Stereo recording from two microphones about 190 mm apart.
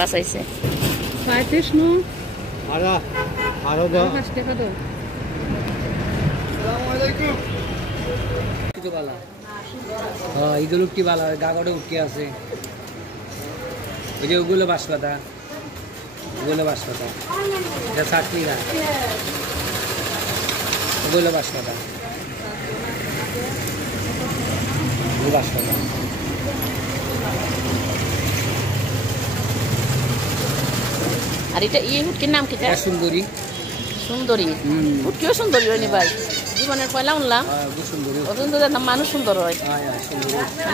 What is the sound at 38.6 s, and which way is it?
A woman's voice, 5° left (ahead or behind).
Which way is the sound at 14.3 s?
60° right (ahead or behind).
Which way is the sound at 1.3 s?
70° right (ahead or behind).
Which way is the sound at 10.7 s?
60° right (ahead or behind).